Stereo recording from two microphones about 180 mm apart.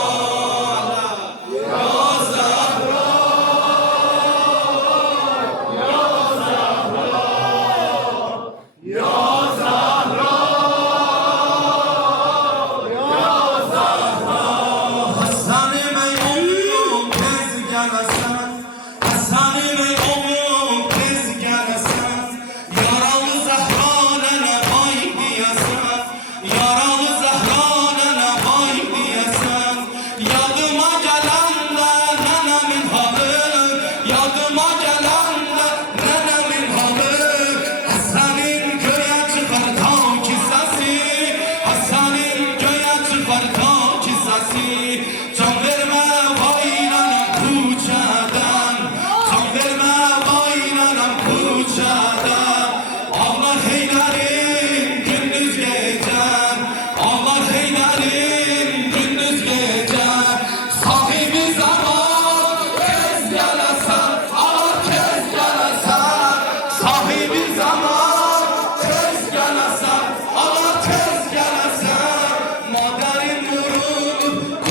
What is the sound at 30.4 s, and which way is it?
Music, 40° right (ahead or behind).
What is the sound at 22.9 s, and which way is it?
Music, 60° right (ahead or behind).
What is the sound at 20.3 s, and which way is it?
Music, 45° right (ahead or behind).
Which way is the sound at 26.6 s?
40° right (ahead or behind).